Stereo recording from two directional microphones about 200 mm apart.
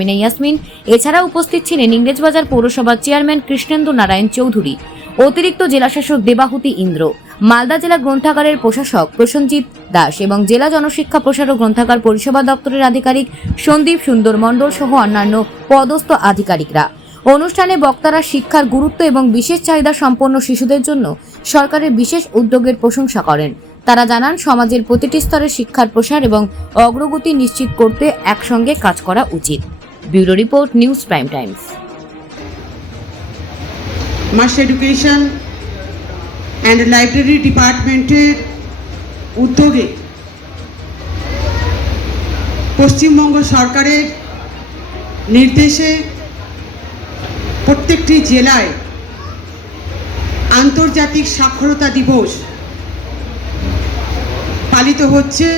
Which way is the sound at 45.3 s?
40° right (ahead or behind).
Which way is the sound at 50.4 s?
45° right (ahead or behind).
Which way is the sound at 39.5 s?
40° right (ahead or behind).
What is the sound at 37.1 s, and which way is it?
A woman's voice, 45° right (ahead or behind).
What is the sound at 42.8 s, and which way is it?
A woman's voice, 40° right (ahead or behind).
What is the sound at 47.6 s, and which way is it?
A woman's voice, 40° right (ahead or behind).